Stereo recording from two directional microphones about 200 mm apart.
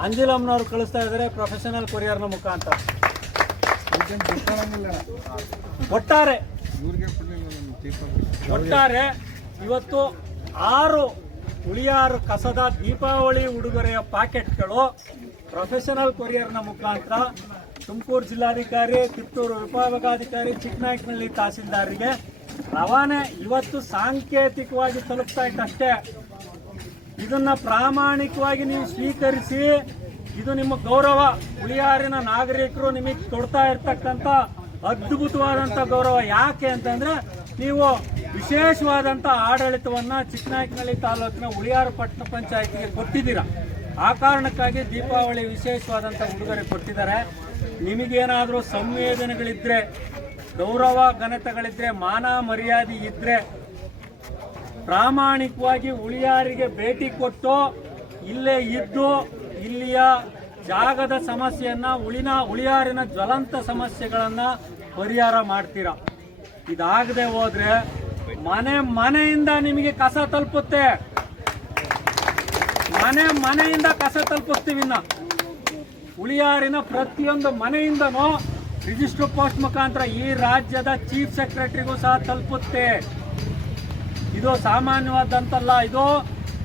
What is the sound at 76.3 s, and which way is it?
A man's voice, 15° right (ahead or behind).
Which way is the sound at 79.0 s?
15° right (ahead or behind).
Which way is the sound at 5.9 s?
15° right (ahead or behind).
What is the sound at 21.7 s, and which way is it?
A man's voice, 15° right (ahead or behind).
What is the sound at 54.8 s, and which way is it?
A man's voice, 10° right (ahead or behind).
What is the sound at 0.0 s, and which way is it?
Speech, 10° right (ahead or behind).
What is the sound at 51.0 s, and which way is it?
A man's voice, 10° right (ahead or behind).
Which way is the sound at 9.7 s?
25° right (ahead or behind).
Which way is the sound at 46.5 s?
15° right (ahead or behind).